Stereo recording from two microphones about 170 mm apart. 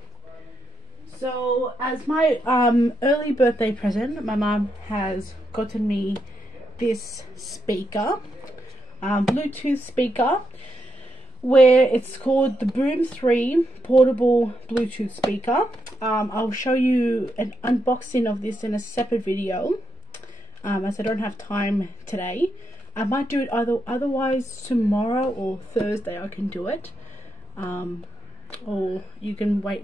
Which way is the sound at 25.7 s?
15° left (ahead or behind).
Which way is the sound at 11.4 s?
5° left (ahead or behind).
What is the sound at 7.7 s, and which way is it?
A woman's voice, 20° left (ahead or behind).